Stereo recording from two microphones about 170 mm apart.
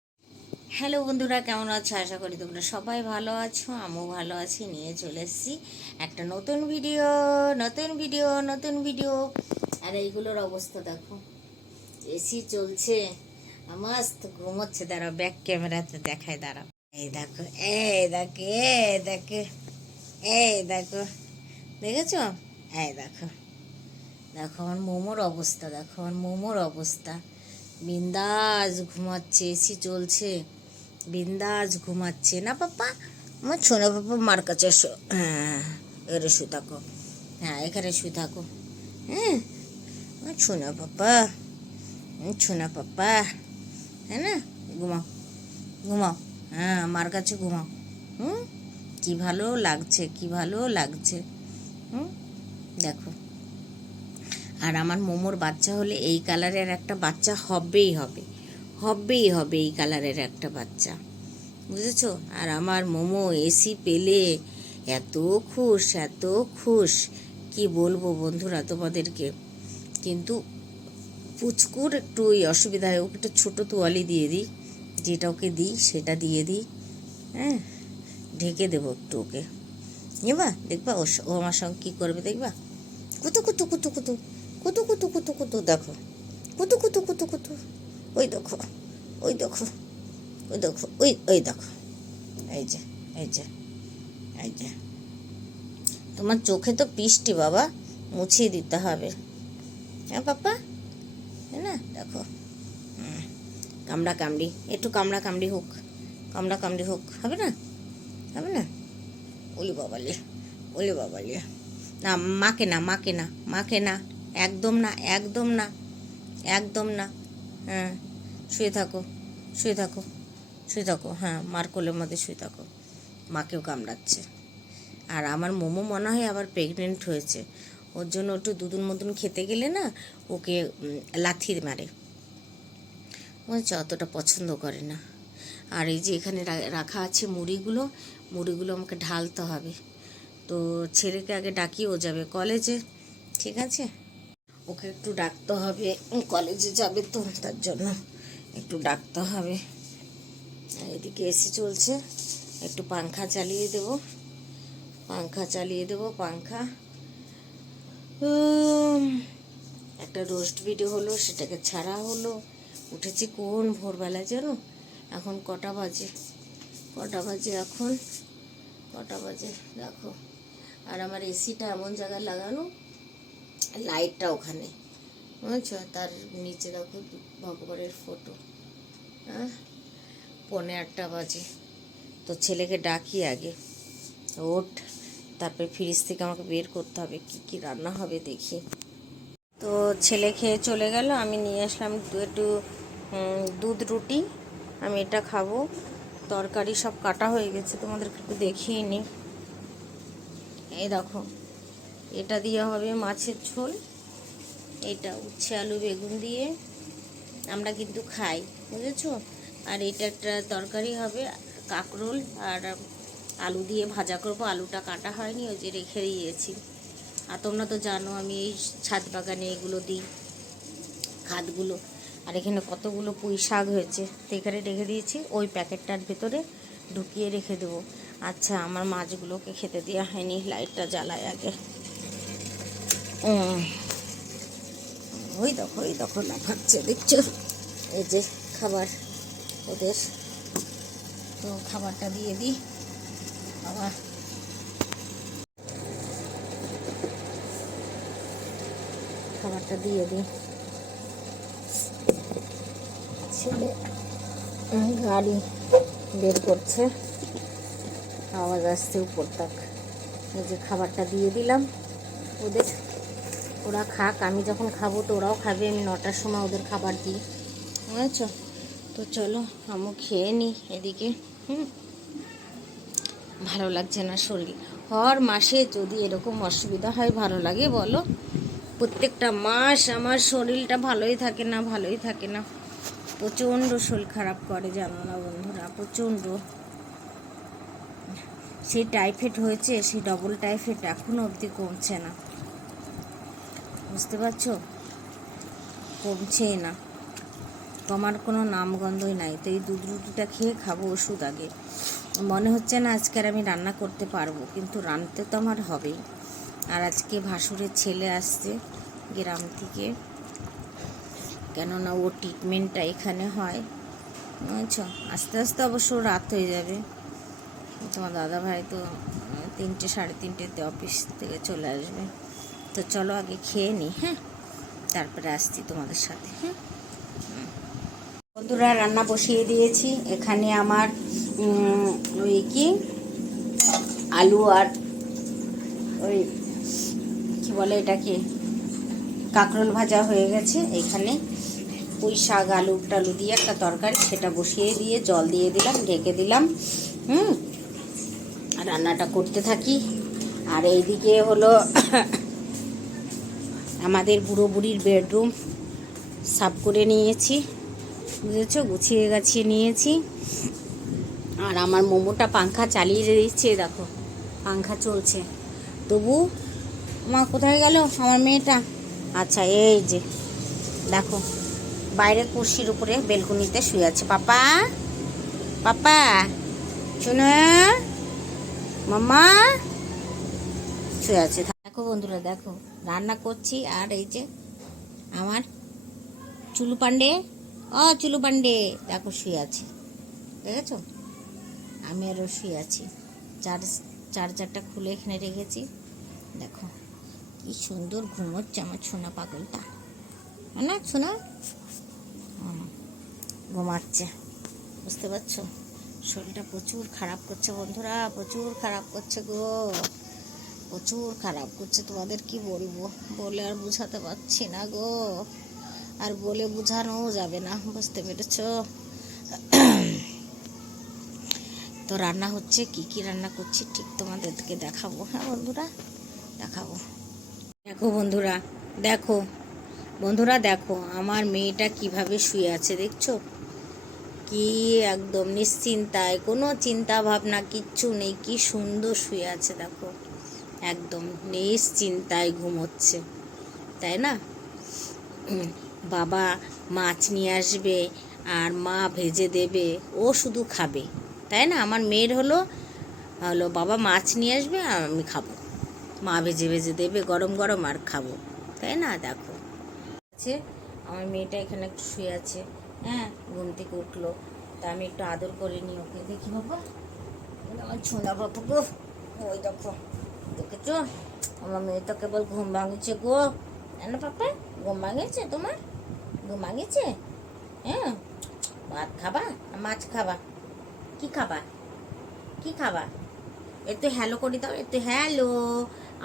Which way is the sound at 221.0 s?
5° right (ahead or behind).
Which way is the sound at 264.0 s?
5° right (ahead or behind).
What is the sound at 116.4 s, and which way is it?
A woman's voice, centre (ahead or behind).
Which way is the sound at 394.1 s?
45° right (ahead or behind).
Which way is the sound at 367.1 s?
25° left (ahead or behind).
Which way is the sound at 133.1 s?
Centre (ahead or behind).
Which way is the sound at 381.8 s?
35° right (ahead or behind).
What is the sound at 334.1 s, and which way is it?
A woman's voice, centre (ahead or behind).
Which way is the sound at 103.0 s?
Centre (ahead or behind).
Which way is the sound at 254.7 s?
Centre (ahead or behind).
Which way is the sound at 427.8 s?
Centre (ahead or behind).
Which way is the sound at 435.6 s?
5° left (ahead or behind).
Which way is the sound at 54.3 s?
5° right (ahead or behind).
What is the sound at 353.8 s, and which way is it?
A woman's voice, centre (ahead or behind).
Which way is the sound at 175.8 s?
20° left (ahead or behind).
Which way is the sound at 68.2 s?
10° right (ahead or behind).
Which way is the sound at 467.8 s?
25° right (ahead or behind).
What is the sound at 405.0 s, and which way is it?
A woman's voice, 35° right (ahead or behind).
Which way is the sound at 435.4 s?
20° right (ahead or behind).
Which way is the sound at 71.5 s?
15° right (ahead or behind).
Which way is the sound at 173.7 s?
15° left (ahead or behind).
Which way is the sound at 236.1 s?
15° right (ahead or behind).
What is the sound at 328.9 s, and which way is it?
Speech, 15° left (ahead or behind).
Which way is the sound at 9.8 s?
35° left (ahead or behind).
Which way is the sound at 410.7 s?
20° right (ahead or behind).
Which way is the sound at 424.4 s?
15° right (ahead or behind).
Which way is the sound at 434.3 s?
10° left (ahead or behind).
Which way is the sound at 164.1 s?
15° right (ahead or behind).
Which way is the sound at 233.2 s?
Centre (ahead or behind).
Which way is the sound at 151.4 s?
15° right (ahead or behind).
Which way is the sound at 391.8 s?
45° right (ahead or behind).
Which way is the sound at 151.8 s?
20° right (ahead or behind).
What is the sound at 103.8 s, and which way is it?
A woman's voice, 5° right (ahead or behind).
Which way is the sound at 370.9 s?
5° right (ahead or behind).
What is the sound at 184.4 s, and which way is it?
Speech, 15° right (ahead or behind).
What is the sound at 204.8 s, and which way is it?
A woman's voice, centre (ahead or behind).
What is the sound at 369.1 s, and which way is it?
A woman's voice, 5° left (ahead or behind).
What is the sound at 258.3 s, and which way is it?
Speech, 5° right (ahead or behind).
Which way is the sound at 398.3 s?
35° right (ahead or behind).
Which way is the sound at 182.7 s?
5° right (ahead or behind).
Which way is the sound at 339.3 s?
Centre (ahead or behind).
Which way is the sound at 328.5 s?
Centre (ahead or behind).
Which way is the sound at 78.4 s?
10° right (ahead or behind).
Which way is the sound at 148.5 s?
Centre (ahead or behind).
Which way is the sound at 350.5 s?
15° left (ahead or behind).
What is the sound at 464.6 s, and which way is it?
Speech, 10° left (ahead or behind).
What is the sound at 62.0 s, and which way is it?
A woman's voice, 10° right (ahead or behind).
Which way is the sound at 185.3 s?
15° right (ahead or behind).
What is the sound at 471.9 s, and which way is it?
A woman's voice, centre (ahead or behind).